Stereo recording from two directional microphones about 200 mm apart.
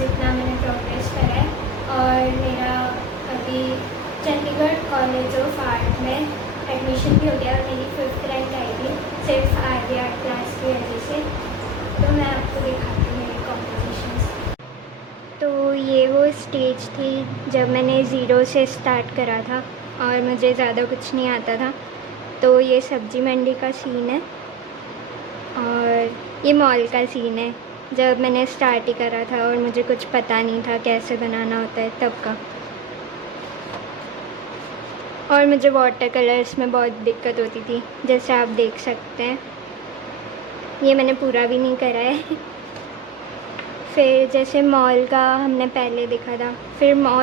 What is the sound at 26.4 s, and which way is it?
Speech, 40° right (ahead or behind).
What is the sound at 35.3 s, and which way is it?
Speech, 40° right (ahead or behind).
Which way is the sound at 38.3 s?
40° right (ahead or behind).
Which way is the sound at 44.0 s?
40° right (ahead or behind).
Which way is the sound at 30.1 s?
40° right (ahead or behind).